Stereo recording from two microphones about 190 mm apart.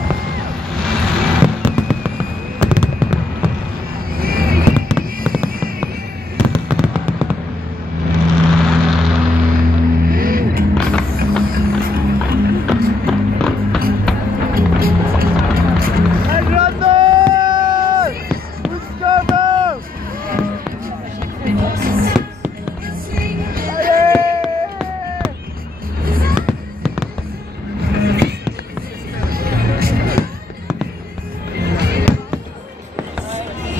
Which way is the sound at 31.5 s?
60° right (ahead or behind).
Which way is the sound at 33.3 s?
40° right (ahead or behind).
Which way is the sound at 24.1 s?
Centre (ahead or behind).